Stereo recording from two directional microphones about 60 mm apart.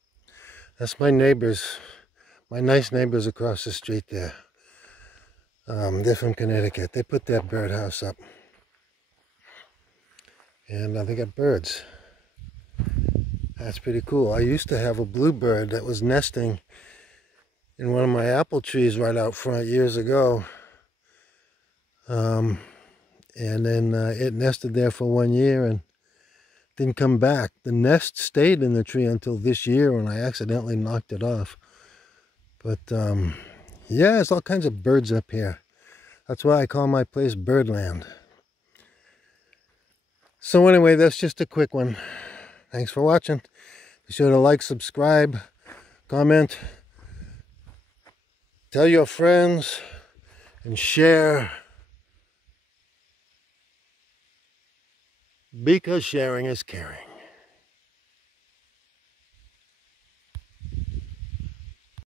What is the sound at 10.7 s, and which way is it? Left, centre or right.
Speech, centre.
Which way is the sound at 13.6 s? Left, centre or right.
Centre.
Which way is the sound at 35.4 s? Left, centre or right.
Left.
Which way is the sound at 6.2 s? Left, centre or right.
Left.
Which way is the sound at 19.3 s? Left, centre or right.
Left.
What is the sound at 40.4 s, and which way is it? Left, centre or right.
Speech, left.